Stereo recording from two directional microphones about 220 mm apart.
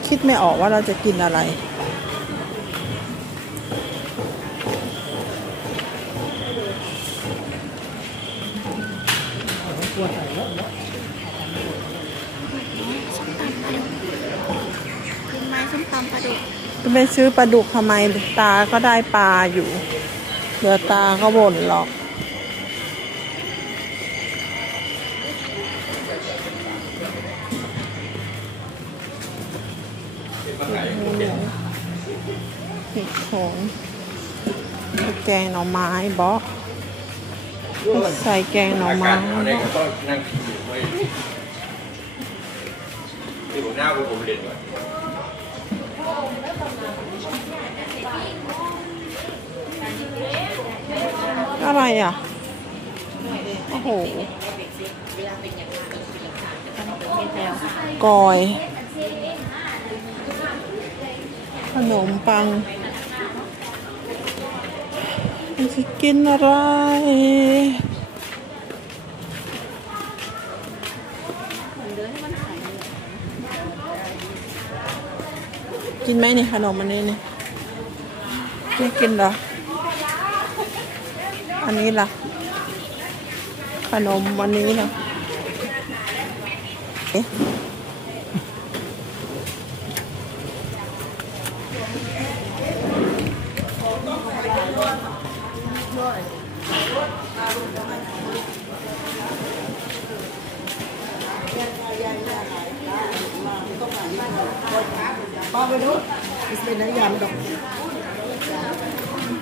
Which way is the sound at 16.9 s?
10° right (ahead or behind).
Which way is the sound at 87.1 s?
15° right (ahead or behind).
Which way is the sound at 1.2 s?
25° right (ahead or behind).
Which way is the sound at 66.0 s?
30° right (ahead or behind).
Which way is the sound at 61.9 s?
40° right (ahead or behind).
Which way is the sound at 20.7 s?
20° right (ahead or behind).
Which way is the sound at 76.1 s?
20° right (ahead or behind).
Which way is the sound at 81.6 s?
15° right (ahead or behind).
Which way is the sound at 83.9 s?
Centre (ahead or behind).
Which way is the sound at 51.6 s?
10° right (ahead or behind).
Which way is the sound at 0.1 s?
15° right (ahead or behind).